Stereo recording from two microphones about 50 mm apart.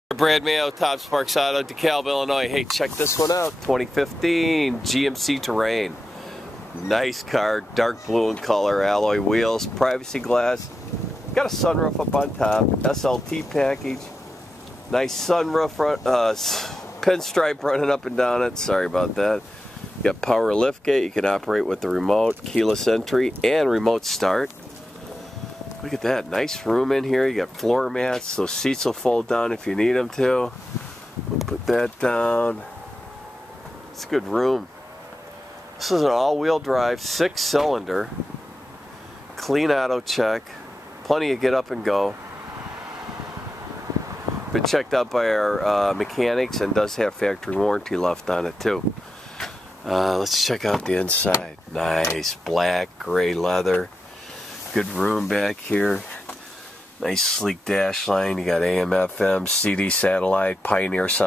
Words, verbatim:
Brad Mayo, Tops Sparks Auto, DeKalb, Illinois. Hey, check this one out. twenty fifteen G M C Terrain. Nice car, dark blue in color, alloy wheels, privacy glass. Got a sunroof up on top, S L T package. Nice sunroof, front, uh, pinstripe running up and down it. Sorry about that. You got power liftgate. You can operate with the remote, keyless entry, and remote start. Look at that, nice room in here. You got floor mats, so seats will fold down if you need them to. We'll put that down. It's a good room. This is an all-wheel drive, six-cylinder, clean auto check, plenty of get up and go. Been checked out by our uh, mechanics and does have factory warranty left on it too. Uh, let's check out the inside. Nice black, gray leather. Good room back here. Nice sleek dash line. You got A M F M, C D satellite, Pioneer sound.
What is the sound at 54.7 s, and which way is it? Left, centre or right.
Speech, centre.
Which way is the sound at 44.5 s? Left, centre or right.
Centre.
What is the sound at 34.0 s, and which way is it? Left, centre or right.
Speech, centre.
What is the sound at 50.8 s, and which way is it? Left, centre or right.
Speech, left.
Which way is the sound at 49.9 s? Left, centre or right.
Centre.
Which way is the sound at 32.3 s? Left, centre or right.
Left.